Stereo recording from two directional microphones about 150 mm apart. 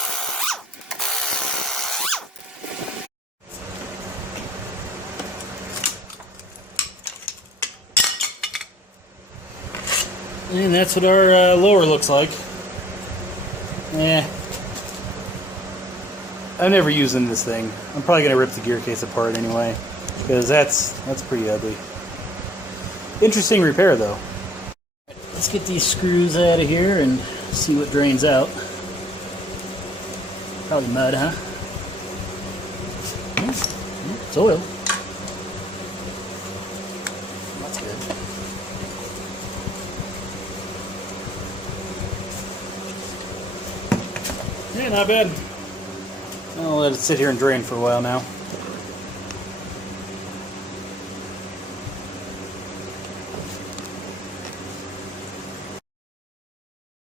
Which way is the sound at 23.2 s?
25° left (ahead or behind).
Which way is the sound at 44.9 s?
60° left (ahead or behind).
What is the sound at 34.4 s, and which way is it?
Speech, 40° left (ahead or behind).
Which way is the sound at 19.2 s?
10° left (ahead or behind).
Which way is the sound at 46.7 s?
30° left (ahead or behind).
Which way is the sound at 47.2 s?
15° left (ahead or behind).